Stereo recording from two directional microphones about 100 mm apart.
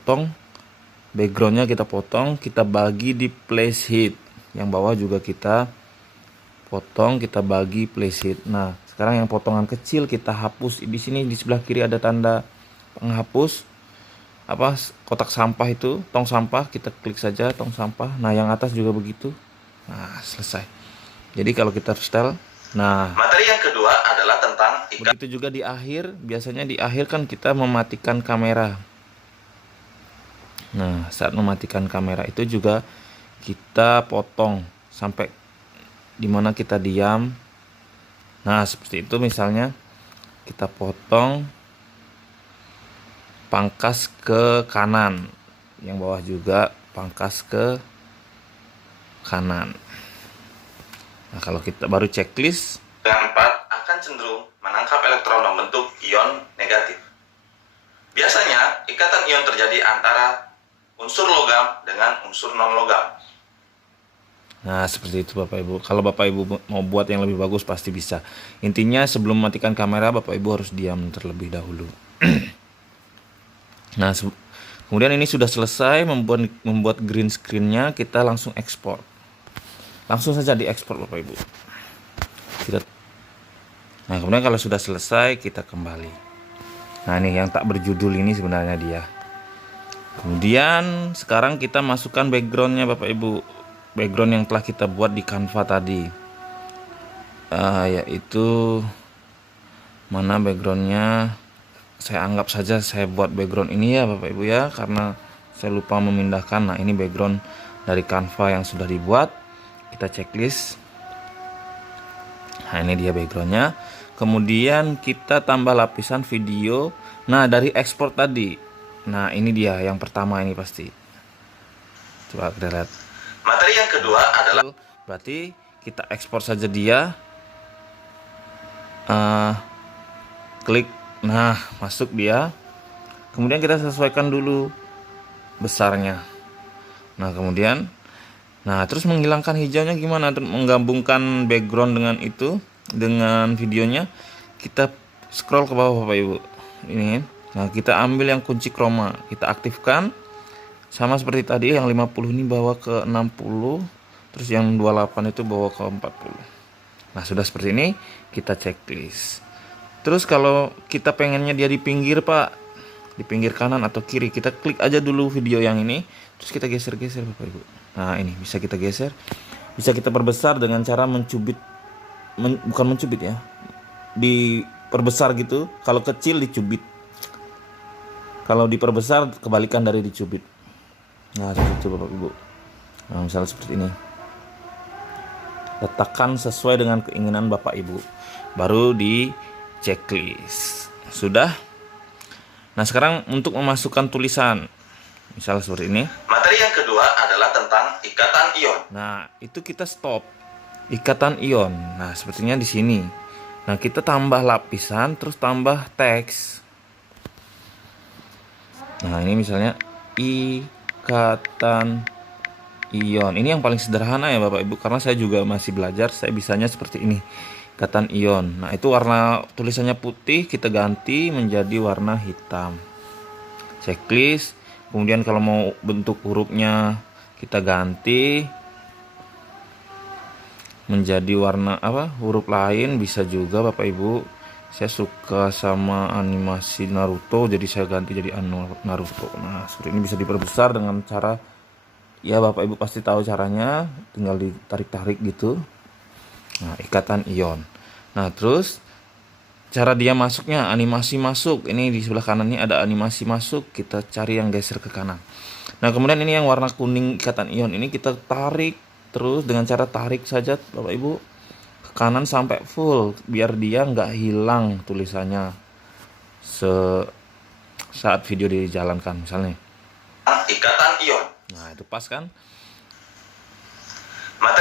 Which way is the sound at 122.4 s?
Centre (ahead or behind).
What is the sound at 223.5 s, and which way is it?
Speech, 10° left (ahead or behind).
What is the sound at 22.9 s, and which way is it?
Speech, 5° left (ahead or behind).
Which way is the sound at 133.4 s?
25° left (ahead or behind).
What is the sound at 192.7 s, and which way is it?
A man's voice, 5° left (ahead or behind).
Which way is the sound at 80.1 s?
30° left (ahead or behind).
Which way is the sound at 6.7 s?
10° left (ahead or behind).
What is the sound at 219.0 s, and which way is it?
Speech, 5° left (ahead or behind).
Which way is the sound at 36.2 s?
5° left (ahead or behind).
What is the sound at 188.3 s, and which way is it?
A man's voice, 5° left (ahead or behind).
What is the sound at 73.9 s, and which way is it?
Speech, 5° left (ahead or behind).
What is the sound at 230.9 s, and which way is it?
Speech, 20° left (ahead or behind).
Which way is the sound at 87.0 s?
20° left (ahead or behind).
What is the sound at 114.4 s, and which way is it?
A man's voice, centre (ahead or behind).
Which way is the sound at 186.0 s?
45° left (ahead or behind).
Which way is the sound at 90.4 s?
Centre (ahead or behind).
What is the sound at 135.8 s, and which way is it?
A man's voice, centre (ahead or behind).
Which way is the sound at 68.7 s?
5° left (ahead or behind).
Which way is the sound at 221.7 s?
5° right (ahead or behind).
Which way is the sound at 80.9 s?
5° left (ahead or behind).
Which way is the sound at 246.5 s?
15° left (ahead or behind).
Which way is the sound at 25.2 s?
10° left (ahead or behind).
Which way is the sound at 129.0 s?
10° left (ahead or behind).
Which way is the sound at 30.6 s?
5° left (ahead or behind).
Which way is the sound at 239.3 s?
25° left (ahead or behind).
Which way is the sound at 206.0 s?
15° left (ahead or behind).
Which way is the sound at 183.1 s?
55° left (ahead or behind).